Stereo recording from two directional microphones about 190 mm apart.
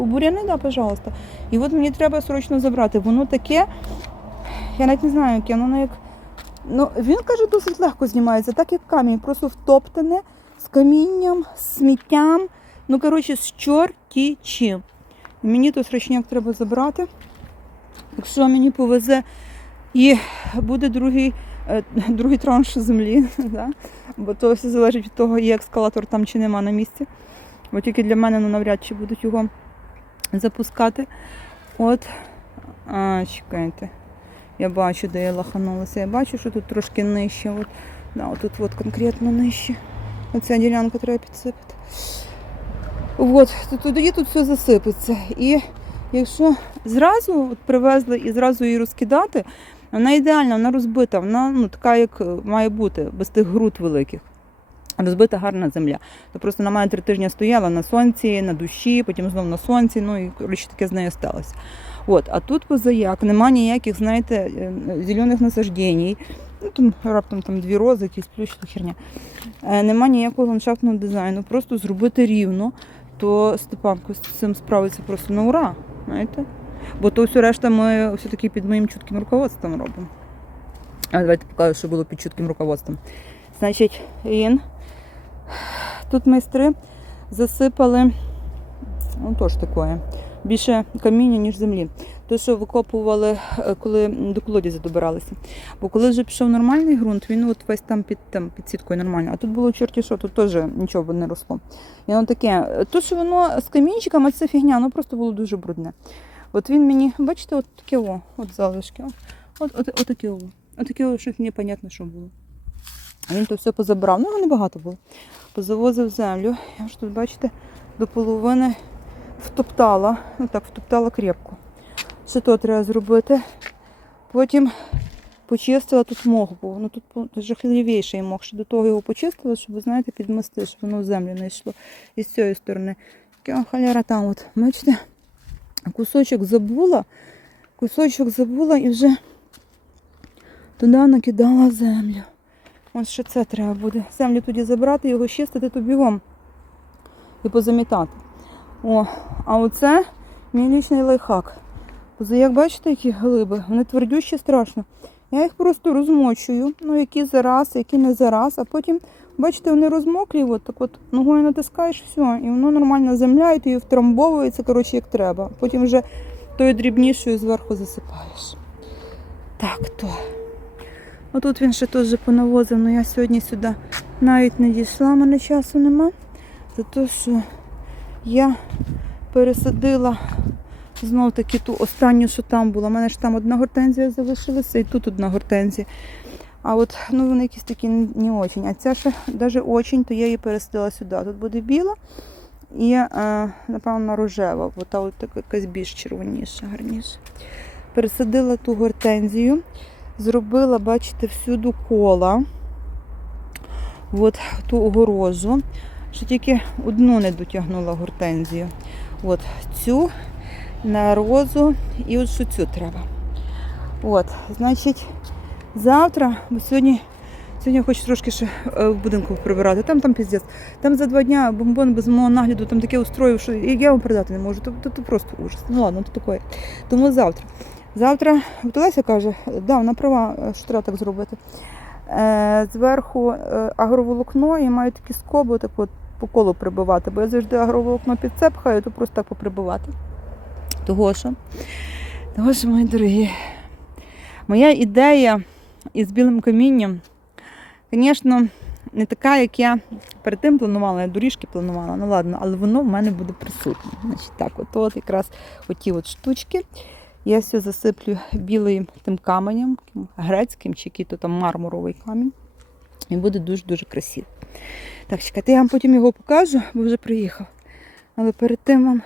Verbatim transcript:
Буряни, да, пожалуйста. І от мені треба срочно забрати. Воно таке, я навіть не знаю, яке, воно як... Ну, він каже, досить легко знімається, так як камінь, просто втоптане, з камінням, з сміттям, ну, коротше, з чортічим. І мені то срочняк треба забрати. Якщо мені повезе і буде другий, другий транш землі, да? Бо то все залежить від того, є ескалатор там чи нема на місці. Бо тільки для мене, ну, навряд чи будуть його запускати. От, а, чекайте. Я бачу, де я лаханулася. Я бачу, що тут трошки нижче. От, да, отут от конкретно нижче. Оця ділянка треба підсипати. От, тоді тут все засипеться. І якщо зразу от привезли і зразу її розкидати, вона ідеальна, вона розбита, вона, ну, така, як має бути, без тих груд великих. Розбита гарна земля. То просто вона має три тижні стояла на сонці, на душі, потім знову на сонці, ну і, коротше, таке з нею сталося. От, а тут позаяк нема ніяких, знаєте, зелених насаджень. Ну, там раптом там дві рози, якісь плющ, херня. Нема ніякого ландшафтного дизайну. Просто зробити рівно, то Степанко з цим справиться просто на ура, знаєте. Бо то все решта ми все-таки під моїм чутким руководством робимо. А давайте покажу, що було під чутким руководством. Значить, він... Тут майстри засипали, ну, теж таке, більше каміння, ніж землі. Те, що викопували, коли до колодязя добиралися. Бо коли вже пішов нормальний ґрунт, він от весь там під, там, під сіткою нормально. А тут було чорті що, тут теж нічого не росло. І воно таке, то, що воно з камінчиками, це фігня, воно просто було дуже брудне. От він мені, бачите, от таке о, от залишки, от, от, от таке о, от таке о, що непонятно, що було. А він то все позабрав, ну, небагато було. Позавозив землю, я ж тут, бачите, до половини втоптала, ну так, втоптала крепко. Все то треба зробити. Потім почистила тут мох, бо ну, тут жахливіший мох. Ще до того його почистила, щоб, знаєте, підмести, щоб воно в землю не йшло. І з цієї сторони. Така халяра там, от, бачите, кусочок забула, кусочок забула і вже туди накидала землю. Ось ще це треба буде. Землю тоді забрати, його чистити то бігом і позамітати. О, а оце мій лічний лайфхак. Як бачите, які глиби, вони твердющі, страшно. Я їх просто розмочую, ну які зараз, які не зараз, а потім, бачите, вони розмоклі, от, так от ногою натискаєш, все, і воно нормальна земля, і ти її втрамбовується, коротше, як треба. Потім вже тою дрібнішою зверху засипаєш. Так, то. Отут він ще теж понавозив, але я сьогодні сюди навіть не дійшла, в мене часу нема. За те, що я пересадила знов таки ту останню, що там була. У мене ж там одна гортензія залишилася і тут одна гортензія. А от, ну, вони якісь такі не очень. А ця ще навіть очень, то я її пересадила сюди. Тут буде біла і, е, напевно, рожева, бо та от якась більш червоніша, гарніша. Пересадила ту гортензію. Зробила, бачите, всюди кола, от ту огорожу, що тільки одну не дотягнула гортензію. От цю на розу і от що цю треба. От, значить, завтра, бо сьогодні, сьогодні я хочу трошки ще в будинку прибирати, там, там піздець. Там за два дня бомбон без мого нагляду там таке устроїв, що я вам передати не можу, то, то, то просто ужас. Ну ладно, то таке. Тому завтра. Завтра, Леся каже, да, вона права, що треба так зробити. Е, зверху агроволокно, я маю такі скоби так от, по колу прибивати, бо я завжди агроволокно під це пхаю, то просто так поприбивати. Того що, того що, мої дорогі, моя ідея із білим камінням, звісно, не така, як я перед тим планувала, я доріжки планувала, ну ладно, але воно в мене буде присутнє. Значить, так, от, от якраз оті от штучки. Я все засиплю білим тим каменем, грецьким чи який-то там мармуровий камінь. І буде дуже-дуже красиво. Так, чекайте, я вам потім його покажу, бо вже приїхав. Але перед тим вам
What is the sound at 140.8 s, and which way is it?
Speech, 20° left (ahead or behind).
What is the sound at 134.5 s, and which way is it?
Speech, 15° left (ahead or behind).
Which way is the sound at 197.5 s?
10° left (ahead or behind).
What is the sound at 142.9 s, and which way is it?
A woman's voice, centre (ahead or behind).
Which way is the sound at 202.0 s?
10° left (ahead or behind).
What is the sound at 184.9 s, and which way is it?
Speech, 5° left (ahead or behind).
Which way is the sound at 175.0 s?
10° right (ahead or behind).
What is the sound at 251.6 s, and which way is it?
Speech, 10° left (ahead or behind).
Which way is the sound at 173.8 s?
10° left (ahead or behind).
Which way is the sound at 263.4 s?
20° left (ahead or behind).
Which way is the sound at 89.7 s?
15° left (ahead or behind).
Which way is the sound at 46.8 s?
Centre (ahead or behind).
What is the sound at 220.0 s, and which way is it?
Speech, 5° left (ahead or behind).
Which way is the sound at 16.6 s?
20° left (ahead or behind).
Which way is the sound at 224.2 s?
15° left (ahead or behind).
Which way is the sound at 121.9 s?
20° left (ahead or behind).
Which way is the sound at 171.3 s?
5° left (ahead or behind).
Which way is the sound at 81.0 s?
5° left (ahead or behind).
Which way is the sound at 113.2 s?
10° left (ahead or behind).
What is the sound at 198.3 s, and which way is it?
Speech, 10° left (ahead or behind).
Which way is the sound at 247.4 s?
5° right (ahead or behind).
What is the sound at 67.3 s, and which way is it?
Speech, centre (ahead or behind).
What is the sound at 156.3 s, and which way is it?
Speech, 15° left (ahead or behind).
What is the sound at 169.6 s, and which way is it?
Speech, 10° left (ahead or behind).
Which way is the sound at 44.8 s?
20° left (ahead or behind).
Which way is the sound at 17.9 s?
25° left (ahead or behind).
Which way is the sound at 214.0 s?
10° left (ahead or behind).